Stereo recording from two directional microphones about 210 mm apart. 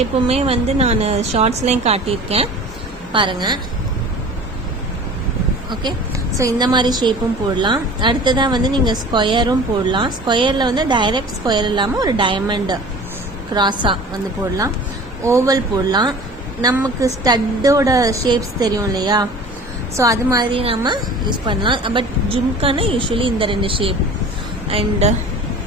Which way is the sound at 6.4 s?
20° right (ahead or behind).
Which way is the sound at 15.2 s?
15° right (ahead or behind).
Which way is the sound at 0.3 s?
30° right (ahead or behind).